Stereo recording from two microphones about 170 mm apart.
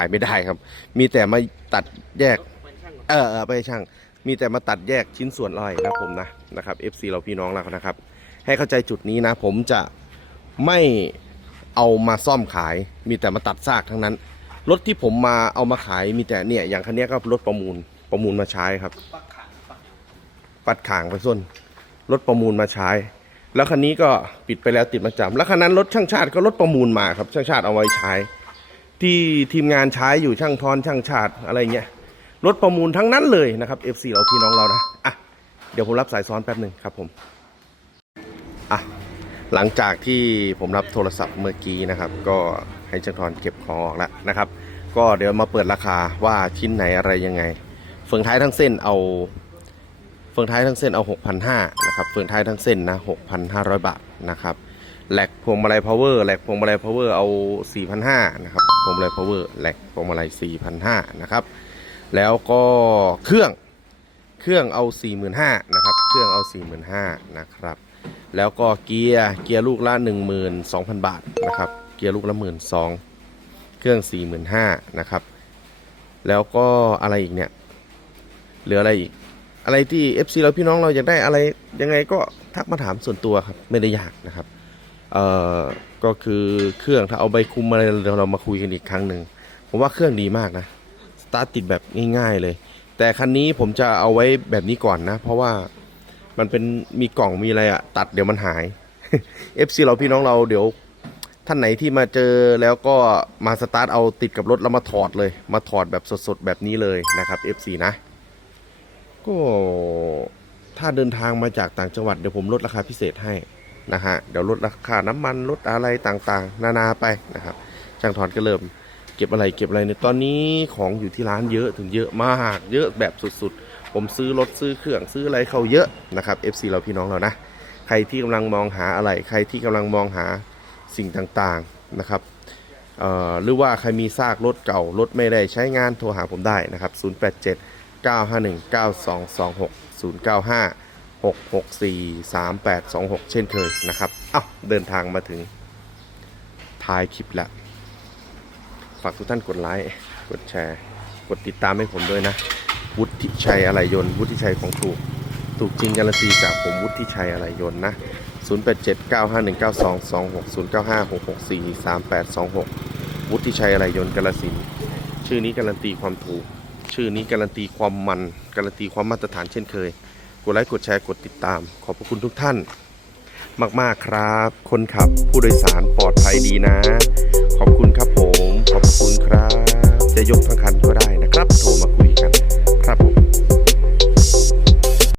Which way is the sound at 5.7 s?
Centre (ahead or behind).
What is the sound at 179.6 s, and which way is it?
Music, centre (ahead or behind).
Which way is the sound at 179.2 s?
10° left (ahead or behind).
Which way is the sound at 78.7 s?
30° left (ahead or behind).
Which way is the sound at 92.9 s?
35° left (ahead or behind).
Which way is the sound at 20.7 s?
20° left (ahead or behind).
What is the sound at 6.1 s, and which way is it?
Speech, 10° left (ahead or behind).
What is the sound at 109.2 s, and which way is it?
Speech, 45° left (ahead or behind).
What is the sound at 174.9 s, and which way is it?
Speech, centre (ahead or behind).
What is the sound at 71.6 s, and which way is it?
Speech, 30° left (ahead or behind).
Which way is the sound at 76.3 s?
30° left (ahead or behind).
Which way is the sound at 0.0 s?
25° left (ahead or behind).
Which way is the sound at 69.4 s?
30° left (ahead or behind).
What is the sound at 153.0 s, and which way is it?
Speech, 25° left (ahead or behind).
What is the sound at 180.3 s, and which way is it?
Speech, centre (ahead or behind).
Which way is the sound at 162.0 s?
25° left (ahead or behind).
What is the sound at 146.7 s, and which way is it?
Speech, 30° left (ahead or behind).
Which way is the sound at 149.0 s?
5° left (ahead or behind).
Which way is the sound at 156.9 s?
15° left (ahead or behind).